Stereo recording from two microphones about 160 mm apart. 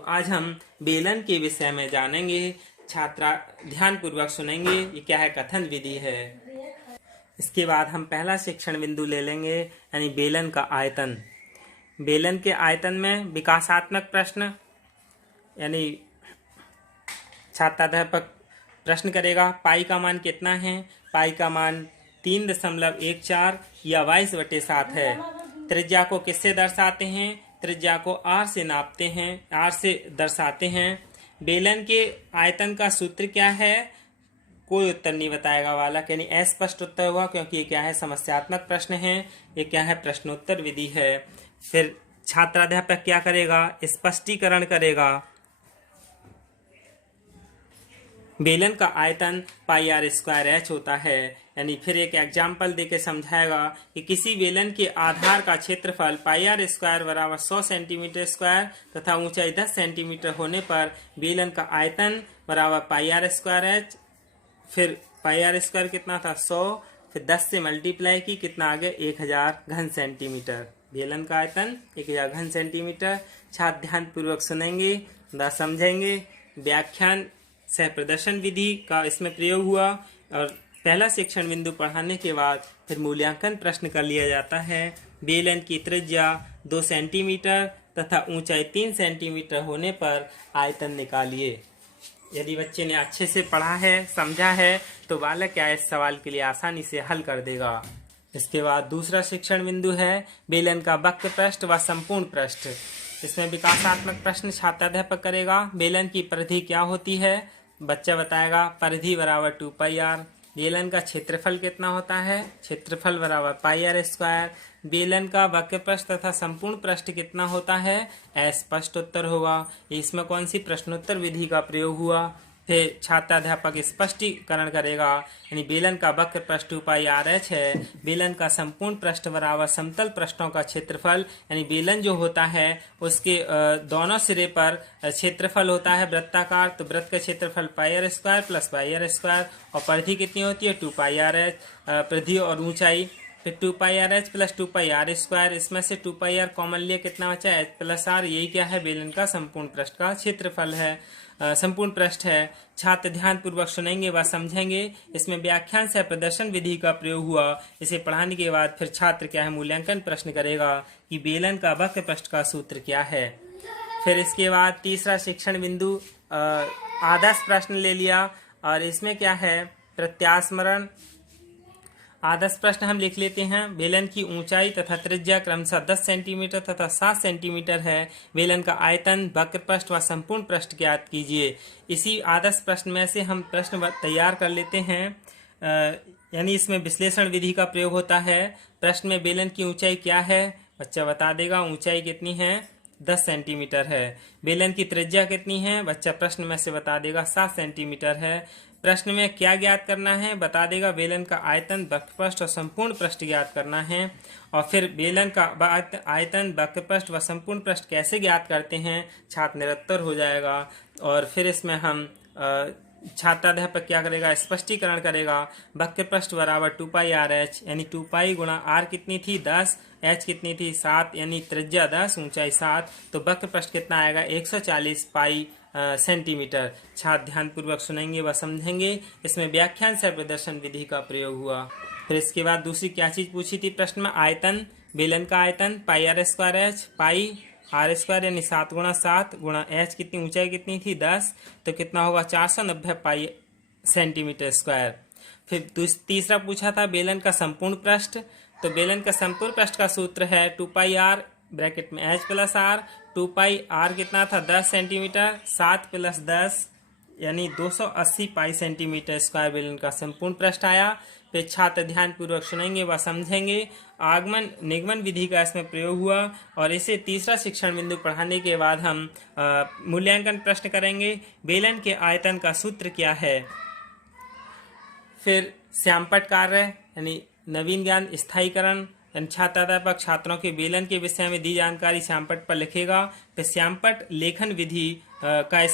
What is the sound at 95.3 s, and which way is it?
Speech, 10° left (ahead or behind).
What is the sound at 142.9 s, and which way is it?
Speech, 30° left (ahead or behind).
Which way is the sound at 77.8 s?
45° left (ahead or behind).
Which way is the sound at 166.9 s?
25° left (ahead or behind).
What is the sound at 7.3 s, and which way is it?
Speech, 25° left (ahead or behind).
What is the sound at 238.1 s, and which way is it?
A woman's voice, 40° left (ahead or behind).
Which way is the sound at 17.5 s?
20° left (ahead or behind).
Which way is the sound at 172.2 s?
25° left (ahead or behind).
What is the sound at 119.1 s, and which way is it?
Speech, 35° left (ahead or behind).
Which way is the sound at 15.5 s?
15° left (ahead or behind).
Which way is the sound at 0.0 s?
25° left (ahead or behind).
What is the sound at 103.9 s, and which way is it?
Speech, 25° left (ahead or behind).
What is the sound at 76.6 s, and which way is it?
Speech, 25° left (ahead or behind).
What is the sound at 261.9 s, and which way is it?
Speech, 30° left (ahead or behind).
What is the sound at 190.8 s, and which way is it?
Speech, 35° left (ahead or behind).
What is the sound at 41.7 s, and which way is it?
Speech, 55° left (ahead or behind).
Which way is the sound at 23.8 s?
35° left (ahead or behind).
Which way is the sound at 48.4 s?
40° left (ahead or behind).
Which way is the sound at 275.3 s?
25° left (ahead or behind).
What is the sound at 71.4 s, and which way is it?
Speech, 25° left (ahead or behind).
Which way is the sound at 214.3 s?
30° left (ahead or behind).